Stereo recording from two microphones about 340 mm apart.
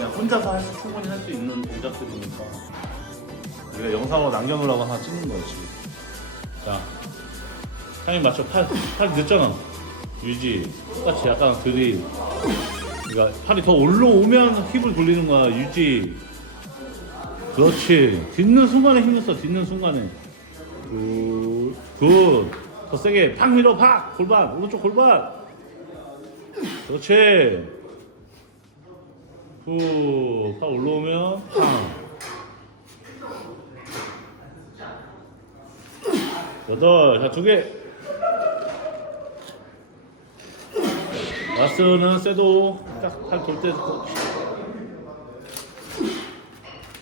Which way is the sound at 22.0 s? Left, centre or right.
Right.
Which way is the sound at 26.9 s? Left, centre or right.
Right.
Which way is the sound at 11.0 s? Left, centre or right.
Right.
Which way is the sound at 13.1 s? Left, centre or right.
Right.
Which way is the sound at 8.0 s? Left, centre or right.
Right.